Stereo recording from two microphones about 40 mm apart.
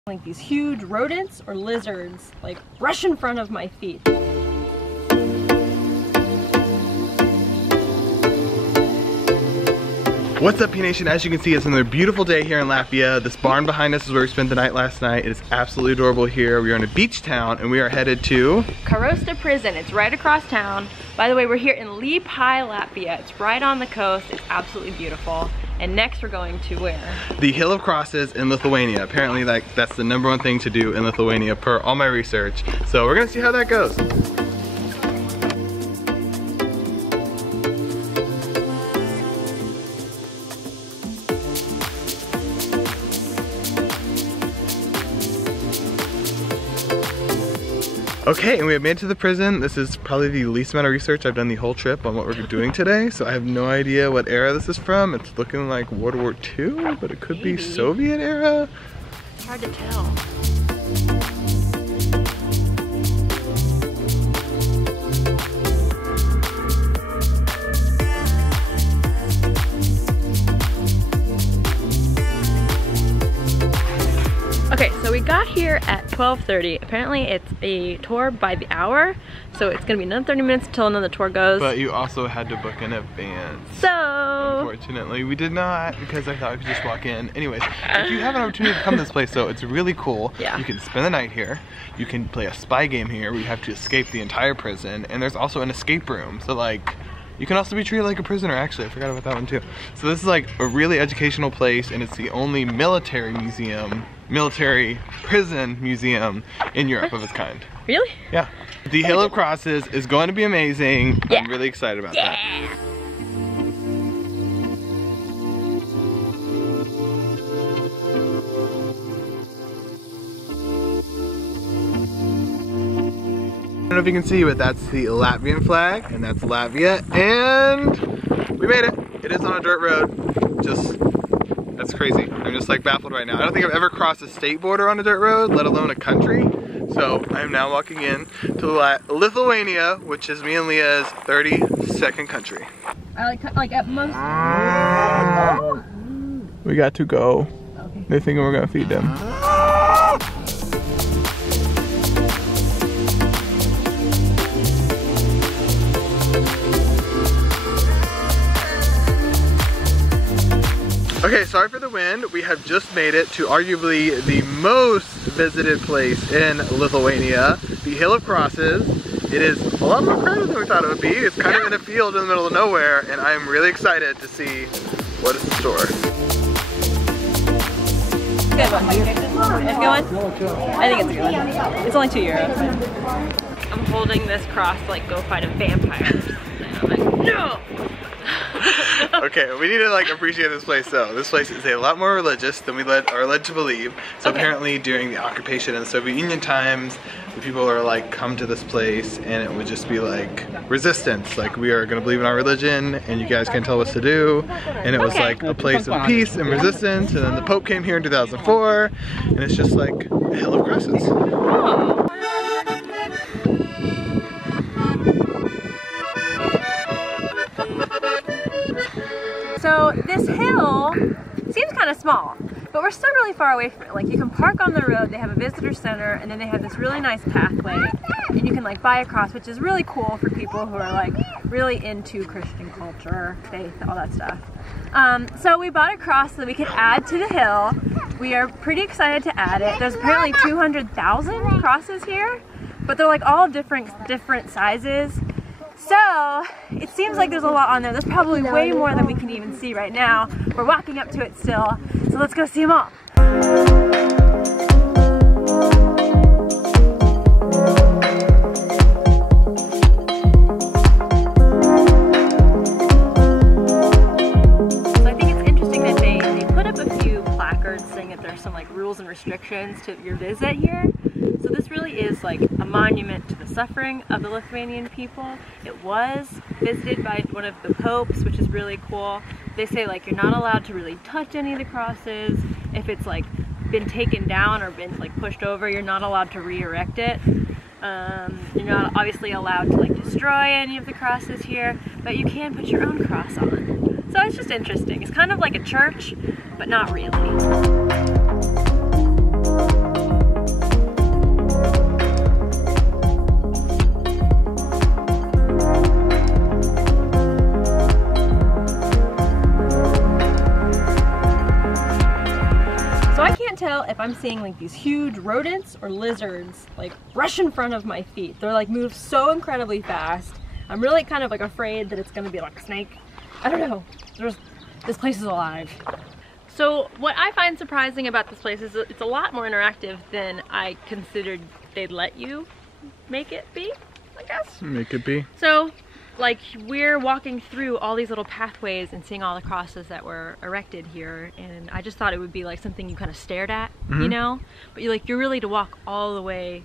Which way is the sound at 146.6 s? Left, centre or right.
Centre.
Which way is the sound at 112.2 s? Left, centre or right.
Centre.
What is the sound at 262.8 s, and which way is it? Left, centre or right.
Music, centre.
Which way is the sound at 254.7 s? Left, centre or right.
Centre.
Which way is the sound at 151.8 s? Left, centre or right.
Centre.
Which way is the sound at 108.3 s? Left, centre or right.
Centre.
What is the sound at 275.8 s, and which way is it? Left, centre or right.
Speech, centre.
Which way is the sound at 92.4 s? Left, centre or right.
Centre.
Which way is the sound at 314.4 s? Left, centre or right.
Centre.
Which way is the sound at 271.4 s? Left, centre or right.
Centre.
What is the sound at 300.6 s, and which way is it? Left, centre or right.
Music, centre.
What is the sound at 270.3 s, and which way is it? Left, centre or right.
Speech, centre.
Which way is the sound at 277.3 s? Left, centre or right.
Centre.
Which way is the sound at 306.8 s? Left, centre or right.
Centre.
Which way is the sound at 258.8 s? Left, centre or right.
Centre.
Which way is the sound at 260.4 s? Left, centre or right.
Centre.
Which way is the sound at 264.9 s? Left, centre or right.
Centre.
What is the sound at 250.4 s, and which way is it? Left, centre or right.
Speech, centre.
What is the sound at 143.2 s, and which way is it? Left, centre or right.
Speech, left.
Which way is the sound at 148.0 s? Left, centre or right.
Centre.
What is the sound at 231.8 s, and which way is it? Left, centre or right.
Speech, centre.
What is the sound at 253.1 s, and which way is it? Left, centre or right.
Music, centre.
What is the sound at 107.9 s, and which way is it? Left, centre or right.
Speech, centre.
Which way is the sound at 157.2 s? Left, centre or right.
Centre.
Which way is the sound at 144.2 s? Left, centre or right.
Right.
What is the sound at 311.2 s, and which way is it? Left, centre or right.
Music, centre.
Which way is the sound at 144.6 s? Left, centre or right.
Centre.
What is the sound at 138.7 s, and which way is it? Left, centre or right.
Speech, centre.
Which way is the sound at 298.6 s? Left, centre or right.
Centre.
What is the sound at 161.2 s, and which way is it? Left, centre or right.
Speech, centre.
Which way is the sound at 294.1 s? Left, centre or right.
Centre.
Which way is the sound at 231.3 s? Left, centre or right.
Centre.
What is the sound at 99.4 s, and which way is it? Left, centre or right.
Speech, left.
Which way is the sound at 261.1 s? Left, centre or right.
Centre.